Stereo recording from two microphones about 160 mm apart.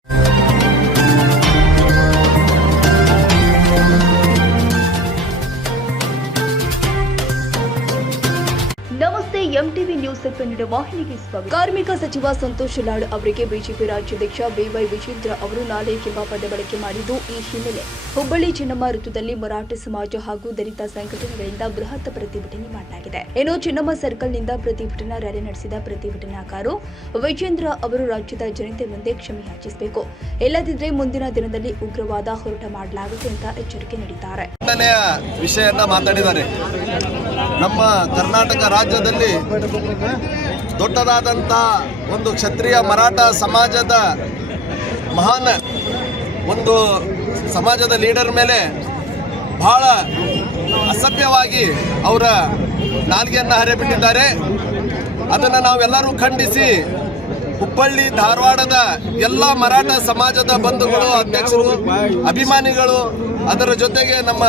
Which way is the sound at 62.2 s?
10° right (ahead or behind).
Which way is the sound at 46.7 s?
15° right (ahead or behind).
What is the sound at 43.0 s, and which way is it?
Speech, 5° right (ahead or behind).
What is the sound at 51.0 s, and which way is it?
Speech, 10° right (ahead or behind).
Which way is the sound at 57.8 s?
10° right (ahead or behind).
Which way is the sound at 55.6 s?
10° right (ahead or behind).